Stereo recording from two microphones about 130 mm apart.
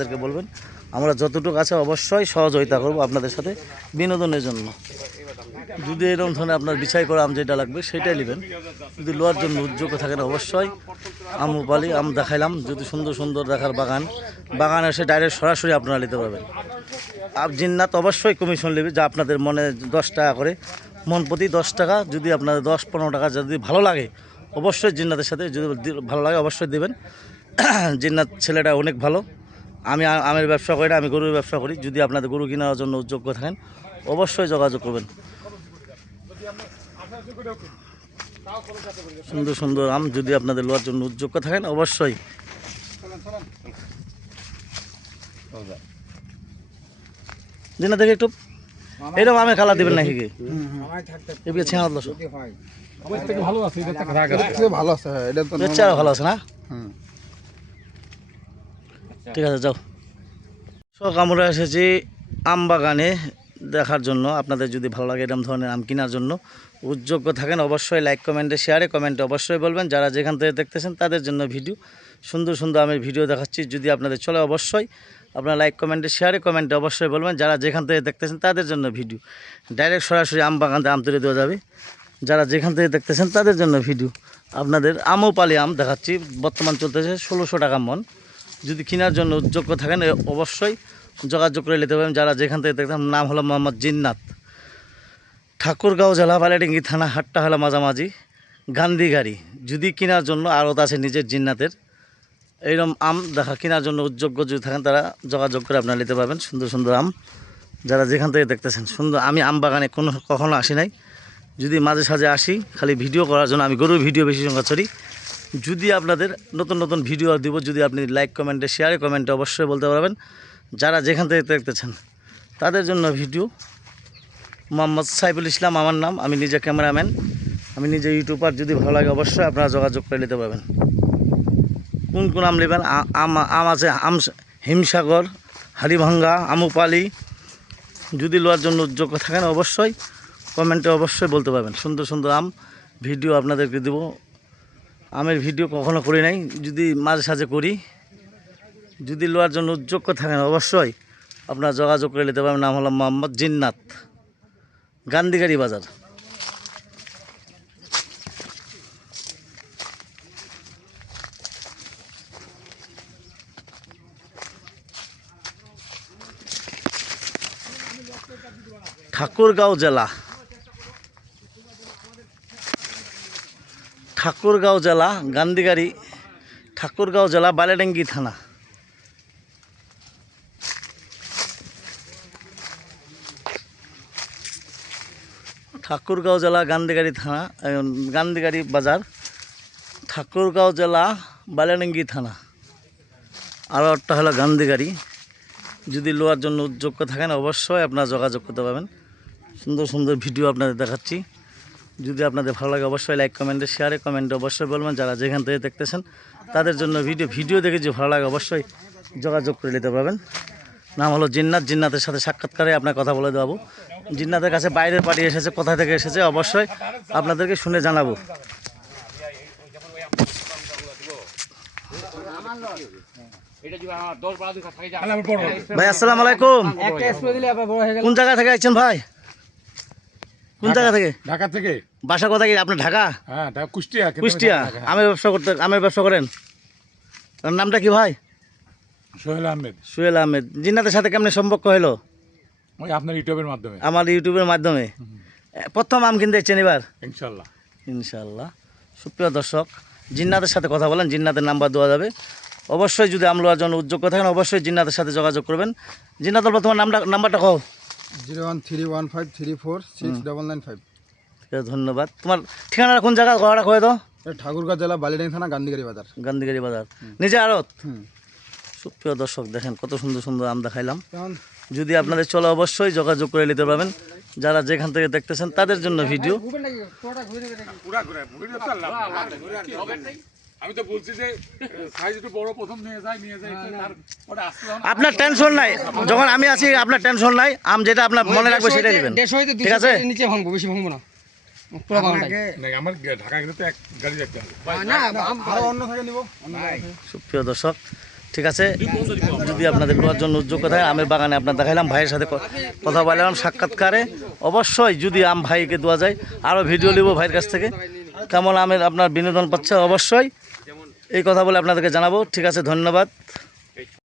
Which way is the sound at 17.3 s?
5° right (ahead or behind).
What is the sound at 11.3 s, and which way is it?
A man's voice, 10° right (ahead or behind).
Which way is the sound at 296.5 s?
75° right (ahead or behind).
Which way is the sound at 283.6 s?
55° left (ahead or behind).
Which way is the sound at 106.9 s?
20° right (ahead or behind).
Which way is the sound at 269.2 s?
Centre (ahead or behind).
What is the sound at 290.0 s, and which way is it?
Speech, 90° right.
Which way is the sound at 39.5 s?
10° right (ahead or behind).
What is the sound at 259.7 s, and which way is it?
Speech, 5° right (ahead or behind).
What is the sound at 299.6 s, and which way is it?
Speech, 5° left (ahead or behind).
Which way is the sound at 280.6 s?
90° right.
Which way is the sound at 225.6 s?
25° right (ahead or behind).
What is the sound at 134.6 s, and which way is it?
Speech, 10° right (ahead or behind).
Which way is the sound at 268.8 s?
15° left (ahead or behind).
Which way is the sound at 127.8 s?
20° right (ahead or behind).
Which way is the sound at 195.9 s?
Centre (ahead or behind).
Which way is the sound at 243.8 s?
15° left (ahead or behind).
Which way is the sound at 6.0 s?
5° left (ahead or behind).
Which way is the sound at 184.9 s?
20° left (ahead or behind).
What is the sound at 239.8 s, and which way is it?
A man's voice, 10° left (ahead or behind).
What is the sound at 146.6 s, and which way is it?
Speech, centre (ahead or behind).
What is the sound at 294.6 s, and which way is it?
Speech, 25° right (ahead or behind).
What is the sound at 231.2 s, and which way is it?
Speech, 40° right (ahead or behind).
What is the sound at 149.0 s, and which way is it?
Speech, centre (ahead or behind).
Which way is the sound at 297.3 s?
5° right (ahead or behind).